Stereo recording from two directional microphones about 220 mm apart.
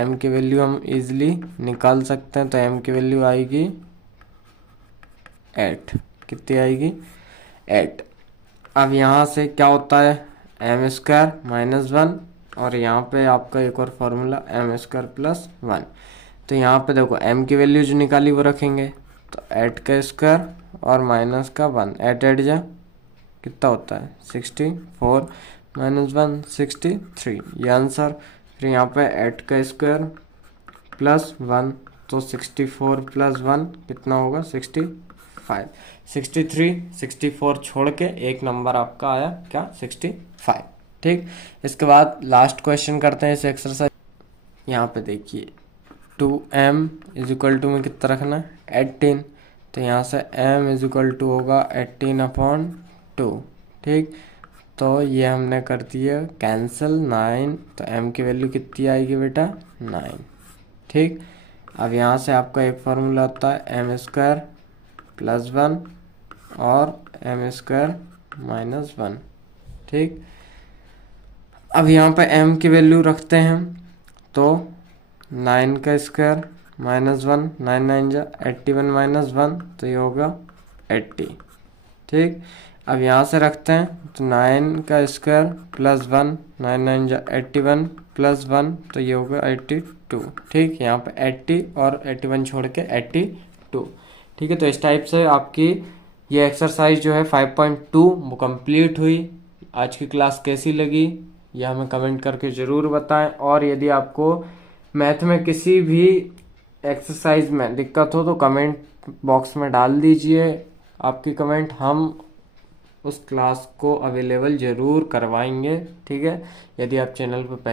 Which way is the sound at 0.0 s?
50° right (ahead or behind).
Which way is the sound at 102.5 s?
5° right (ahead or behind).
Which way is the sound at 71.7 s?
45° right (ahead or behind).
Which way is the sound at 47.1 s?
45° right (ahead or behind).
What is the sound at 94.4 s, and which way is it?
Speech, 25° right (ahead or behind).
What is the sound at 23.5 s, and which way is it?
Speech, 50° right (ahead or behind).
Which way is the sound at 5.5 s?
45° right (ahead or behind).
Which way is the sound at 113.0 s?
45° right (ahead or behind).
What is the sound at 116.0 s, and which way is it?
Speech, 15° right (ahead or behind).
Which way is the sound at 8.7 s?
55° right (ahead or behind).